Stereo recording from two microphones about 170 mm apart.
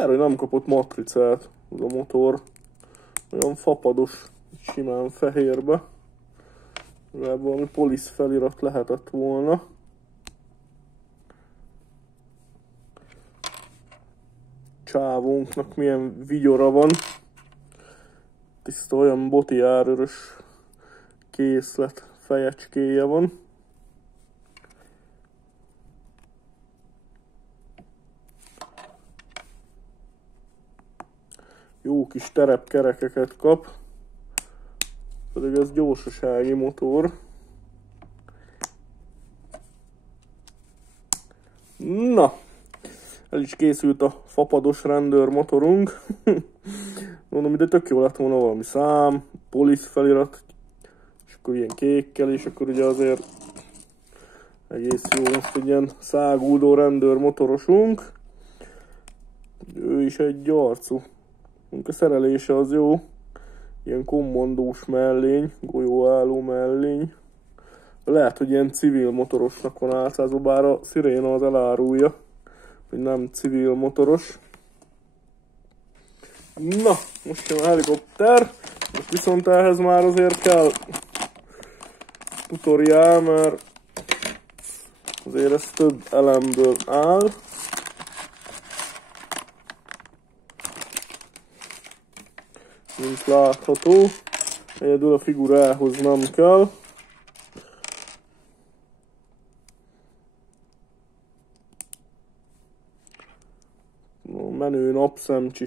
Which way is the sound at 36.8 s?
15° left (ahead or behind).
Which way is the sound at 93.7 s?
10° left (ahead or behind).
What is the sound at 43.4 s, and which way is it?
Speech, 5° left (ahead or behind).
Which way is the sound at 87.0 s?
15° left (ahead or behind).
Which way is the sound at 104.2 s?
15° left (ahead or behind).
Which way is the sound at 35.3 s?
10° left (ahead or behind).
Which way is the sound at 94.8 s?
10° left (ahead or behind).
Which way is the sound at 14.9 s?
5° left (ahead or behind).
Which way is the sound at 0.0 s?
10° left (ahead or behind).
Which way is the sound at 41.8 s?
10° left (ahead or behind).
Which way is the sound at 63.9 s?
15° left (ahead or behind).